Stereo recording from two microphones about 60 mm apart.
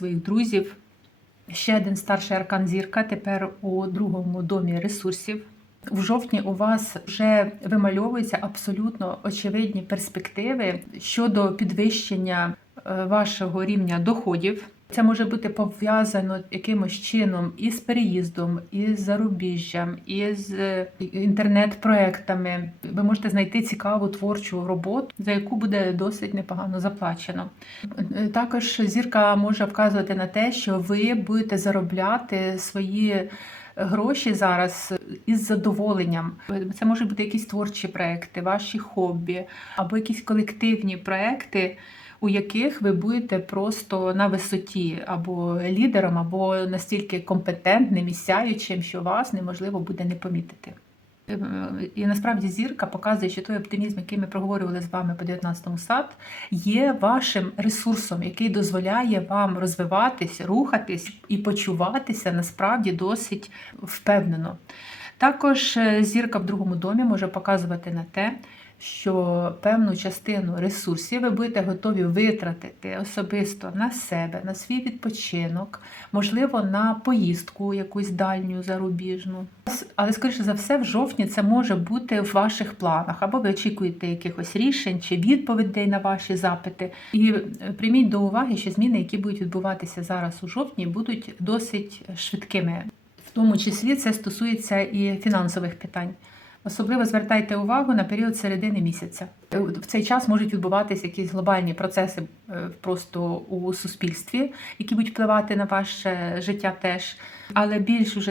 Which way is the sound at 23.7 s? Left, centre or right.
Left.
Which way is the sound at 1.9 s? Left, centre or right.
Left.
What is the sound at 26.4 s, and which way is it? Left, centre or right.
Speech, left.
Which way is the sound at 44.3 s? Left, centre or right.
Left.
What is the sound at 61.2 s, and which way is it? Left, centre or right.
Speech, left.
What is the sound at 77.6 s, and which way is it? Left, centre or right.
Speech, left.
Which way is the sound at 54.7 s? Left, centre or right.
Left.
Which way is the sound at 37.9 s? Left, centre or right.
Centre.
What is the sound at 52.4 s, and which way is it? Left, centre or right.
Speech, left.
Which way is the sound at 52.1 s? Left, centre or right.
Left.